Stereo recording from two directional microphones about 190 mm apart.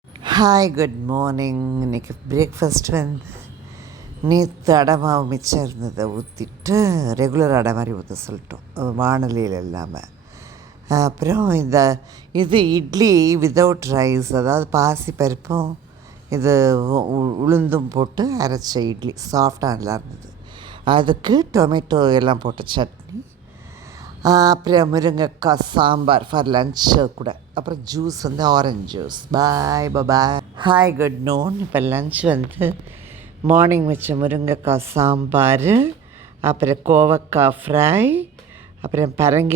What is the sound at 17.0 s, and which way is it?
Speech, 25° right (ahead or behind).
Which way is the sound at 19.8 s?
15° right (ahead or behind).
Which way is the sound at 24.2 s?
20° right (ahead or behind).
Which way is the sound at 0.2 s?
20° right (ahead or behind).